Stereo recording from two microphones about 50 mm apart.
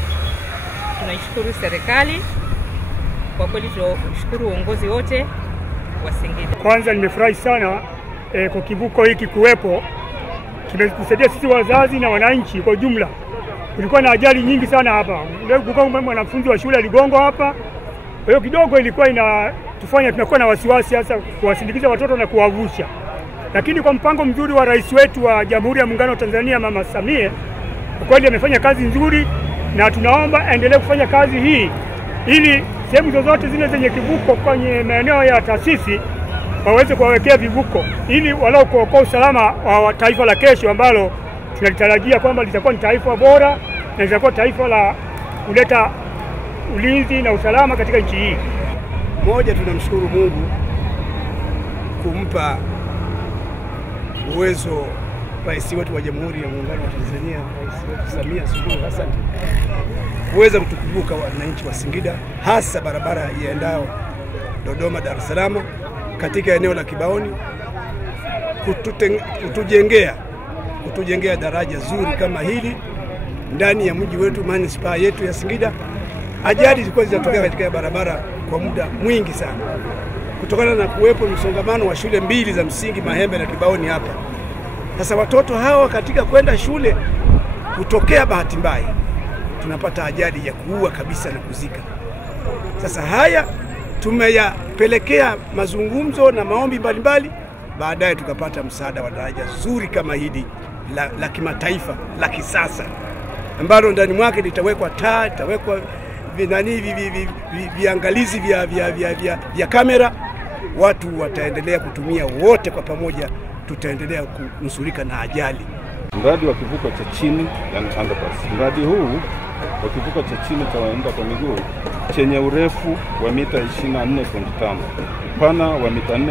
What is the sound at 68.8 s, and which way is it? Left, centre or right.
Speech, centre.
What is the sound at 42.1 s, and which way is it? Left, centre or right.
Speech, centre.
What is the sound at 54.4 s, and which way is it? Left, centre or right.
Speech, centre.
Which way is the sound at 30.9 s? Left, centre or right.
Right.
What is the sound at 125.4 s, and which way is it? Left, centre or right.
Speech, right.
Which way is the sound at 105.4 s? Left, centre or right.
Centre.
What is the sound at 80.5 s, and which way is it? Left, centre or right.
Speech, centre.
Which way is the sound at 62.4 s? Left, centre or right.
Centre.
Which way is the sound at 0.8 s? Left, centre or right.
Right.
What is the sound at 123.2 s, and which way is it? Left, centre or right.
Speech, right.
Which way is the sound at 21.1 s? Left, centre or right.
Centre.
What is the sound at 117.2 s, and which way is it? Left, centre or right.
Speech, right.